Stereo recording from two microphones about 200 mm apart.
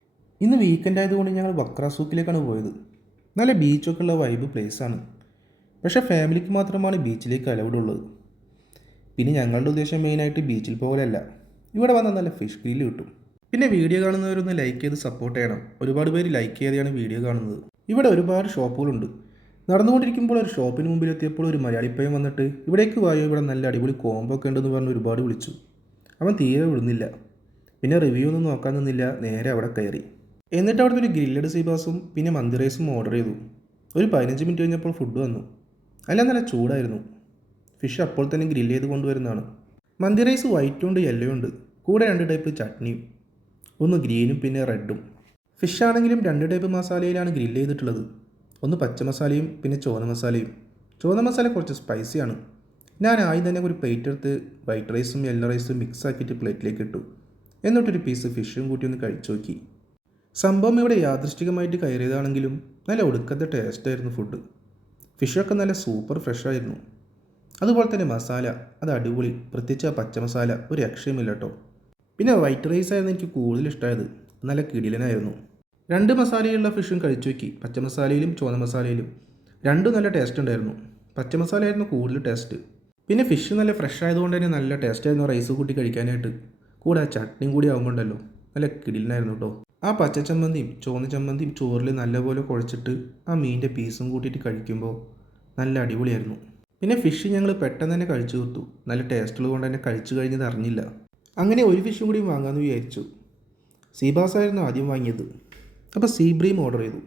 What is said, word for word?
ഇന്ന് വീക്കെൻഡ് ആയതുകൊണ്ട് ഞങ്ങൾ വക്രാസൂക്കിലേക്കാണ് പോയത്. നല്ല ബീച്ചൊക്കെ ഉള്ള വൈബ് പ്ലേസാണ്. പക്ഷേ ഫാമിലിക്ക് മാത്രമാണ് ബീച്ചിലേക്ക് അലൗഡ് ഉള്ളത്. പിന്നെ ഞങ്ങളുടെ ഉദ്ദേശം മെയിനായിട്ട് ബീച്ചിൽ പോകലല്ല, ഇവിടെ വന്നാൽ നല്ല ഫിഷ് ഗ്രില്ല് കിട്ടും. പിന്നെ വീഡിയോ കാണുന്നവരൊന്ന് ലൈക്ക് ചെയ്ത് സപ്പോർട്ട് ചെയ്യണം. ഒരുപാട് പേര് ലൈക്ക് ചെയ്തെയാണ് വീഡിയോ കാണുന്നത്. ഇവിടെ ഒരുപാട് ഷോപ്പുകളുണ്ട്. നടന്നുകൊണ്ടിരിക്കുമ്പോൾ ഒരു ഷോപ്പിന് മുമ്പിലെത്തിയപ്പോൾ ഒരു മലയാളിപ്പയ്യൻ വന്നിട്ട് ഇവിടേക്ക് വായോ, ഇവിടെ നല്ല അടിപൊളി കോംബോ ഒക്കെ ഉണ്ടെന്ന് പറഞ്ഞ് ഒരുപാട് വിളിച്ചു. അവൻ തീരെ വിടുന്നില്ല. പിന്നെ റിവ്യൂ ഒന്നും നോക്കാൻ നിന്നില്ല, നേരെ അവിടെ കയറി. എന്നിട്ട് അവിടുത്തെ ഒരു ഗ്രില്ലഡ് സീബാസും പിന്നെ മന്തി റൈസും ഓർഡർ ചെയ്തു. ഒരു പതിനഞ്ച് മിനിറ്റ് കഴിഞ്ഞപ്പോൾ ഫുഡ് വന്നു. അല്ല നല്ല ചൂടായിരുന്നു. ഫിഷ് അപ്പോൾ തന്നെ ഗ്രില്ല് ചെയ്ത് കൊണ്ടുവരുന്നതാണ്. മന്തി റൈസ് വൈറ്റും ഉണ്ട് യെല്ലോ ഉണ്ട്, കൂടെ രണ്ട് ടൈപ്പ് ചട്നിയും, ഒന്ന് ഗ്രീനും പിന്നെ റെഡും. ഫിഷ് ആണെങ്കിലും രണ്ട് ടൈപ്പ് മസാലയിലാണ് ഗ്രില്ല് ചെയ്തിട്ടുള്ളത്. ഒന്ന് പച്ച മസാലയും പിന്നെ ചുവന്ന മസാലയും. ചുവന്ന മസാല കുറച്ച് സ്പൈസിയാണ്. ഞാൻ ആദ്യം തന്നെ ഒരു പ്ലേറ്റ് എടുത്ത് വൈറ്റ് റൈസും യെല്ലോ റൈസും മിക്സ് ആക്കിയിട്ട് പ്ലേറ്റിലേക്ക് ഇട്ടു. എന്നിട്ടൊരു പീസ് ഫിഷും കൂട്ടി ഒന്ന് കഴിച്ചു നോക്കി. സംഭവം ഇവിടെ യാദൃശ്ചികമായിട്ട് കയറിയതാണെങ്കിലും നല്ല ഒടുക്കത്തെ ടേസ്റ്റായിരുന്നു ഫുഡ്. ഫിഷൊക്കെ നല്ല സൂപ്പർ ഫ്രഷായിരുന്നു. അതുപോലെ തന്നെ മസാല അത് അടിപൊളി, പ്രത്യേകിച്ച് ആ പച്ച മസാല ഒരു രക്ഷയുമില്ല കേട്ടോ. പിന്നെ വൈറ്റ് റൈസ് ആയിരുന്നു എനിക്ക് കൂടുതൽ ഇഷ്ടമായത്. നല്ല കിടിലനായിരുന്നു. രണ്ട് മസാലയുള്ള ഫിഷും കഴിച്ചു നോക്കി, പച്ച മസാലയിലും ചുവന്ന മസാലയിലും. രണ്ടും നല്ല ടേസ്റ്റ് ഉണ്ടായിരുന്നു. പച്ച മസാല ആയിരുന്നു കൂടുതൽ ടേസ്റ്റ്. പിന്നെ ഫിഷ് നല്ല ഫ്രഷ് ആയതുകൊണ്ട് തന്നെ നല്ല ടേസ്റ്റായിരുന്നു റൈസ് കൂട്ടി കഴിക്കാനായിട്ട്. കൂടെ ആ ചട്നിയും കൂടി ആകുമ്പോണ്ടല്ലോ നല്ല കിടിലനായിരുന്നു കേട്ടോ. ആ പച്ച ചമ്മന്തിയും ചുവന്ന ചമ്മന്തിയും ചോറിൽ നല്ലപോലെ കുഴച്ചിട്ട് ആ മീനിൻ്റെ പീസും കൂട്ടിയിട്ട് കഴിക്കുമ്പോൾ നല്ല അടിപൊളിയായിരുന്നു. പിന്നെ ഫിഷ് ഞങ്ങൾ പെട്ടെന്ന് തന്നെ കഴിച്ചു തീർത്തു. നല്ല ടേസ്റ്റുള്ളത് കൊണ്ട് തന്നെ കഴിച്ചു കഴിഞ്ഞത് അറിഞ്ഞില്ല. അങ്ങനെ ഒരു ഫിഷും കൂടി വാങ്ങാമെന്ന് വിചാരിച്ചു. സീബാസ് ആയിരുന്നു ആദ്യം വാങ്ങിയത്. അപ്പോൾ സീ ബ്രീം ഓർഡർ ചെയ്തു.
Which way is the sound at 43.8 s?
5° left (ahead or behind).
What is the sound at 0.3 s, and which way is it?
Speech, 15° left (ahead or behind).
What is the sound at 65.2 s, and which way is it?
Speech, centre (ahead or behind).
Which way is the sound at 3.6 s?
15° left (ahead or behind).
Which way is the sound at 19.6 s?
15° left (ahead or behind).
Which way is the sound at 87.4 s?
10° left (ahead or behind).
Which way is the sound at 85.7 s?
5° left (ahead or behind).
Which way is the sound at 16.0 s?
75° left (ahead or behind).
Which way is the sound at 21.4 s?
10° left (ahead or behind).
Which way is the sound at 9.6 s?
15° left (ahead or behind).